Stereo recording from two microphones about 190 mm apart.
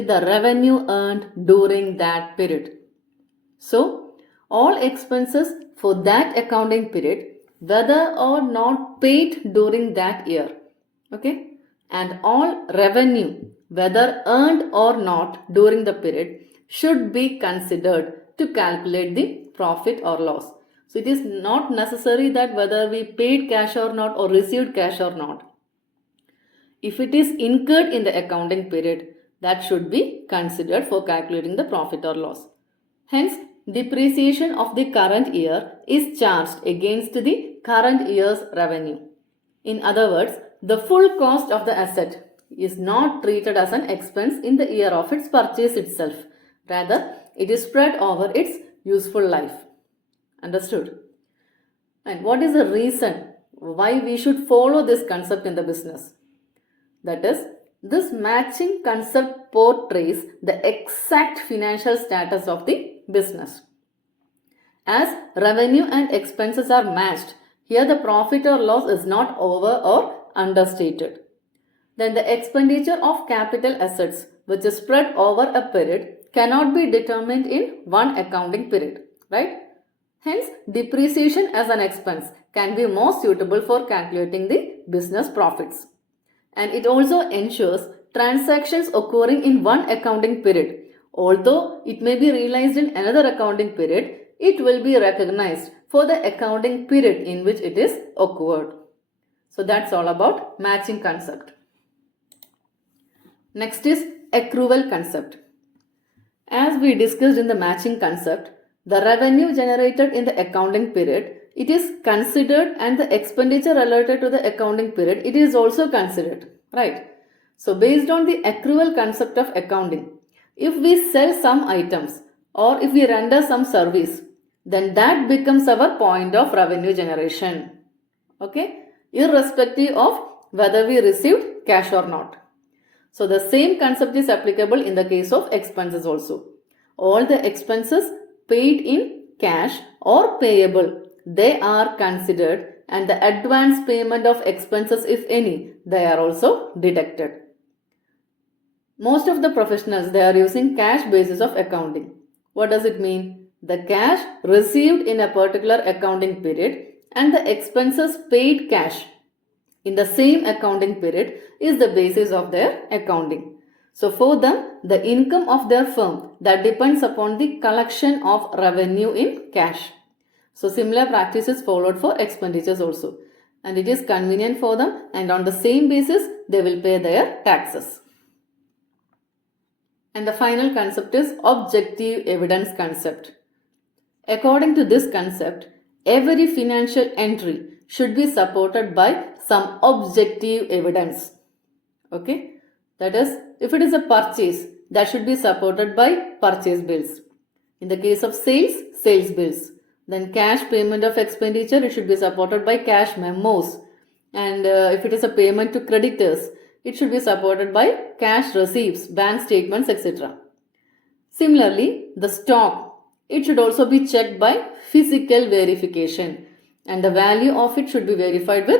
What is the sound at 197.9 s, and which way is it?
A woman's voice, 30° left (ahead or behind).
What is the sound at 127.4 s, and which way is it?
A woman's voice, 30° left (ahead or behind).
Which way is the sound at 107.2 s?
25° left (ahead or behind).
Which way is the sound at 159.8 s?
25° left (ahead or behind).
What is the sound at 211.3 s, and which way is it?
A woman's voice, 25° left (ahead or behind).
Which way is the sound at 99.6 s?
25° left (ahead or behind).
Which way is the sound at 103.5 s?
25° left (ahead or behind).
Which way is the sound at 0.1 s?
20° left (ahead or behind).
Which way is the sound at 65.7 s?
20° left (ahead or behind).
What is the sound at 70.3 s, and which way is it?
A woman's voice, 25° left (ahead or behind).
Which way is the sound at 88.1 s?
20° left (ahead or behind).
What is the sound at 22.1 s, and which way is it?
A woman's voice, 25° left (ahead or behind).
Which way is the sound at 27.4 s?
20° left (ahead or behind).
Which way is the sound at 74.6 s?
25° left (ahead or behind).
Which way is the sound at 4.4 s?
20° left (ahead or behind).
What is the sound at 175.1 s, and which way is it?
A woman's voice, 25° left (ahead or behind).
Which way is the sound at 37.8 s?
20° left (ahead or behind).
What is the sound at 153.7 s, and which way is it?
Speech, 30° left (ahead or behind).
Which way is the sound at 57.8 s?
20° left (ahead or behind).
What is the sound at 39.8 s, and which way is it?
A woman's voice, 25° left (ahead or behind).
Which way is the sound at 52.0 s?
20° left (ahead or behind).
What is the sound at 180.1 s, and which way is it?
A woman's voice, 30° left (ahead or behind).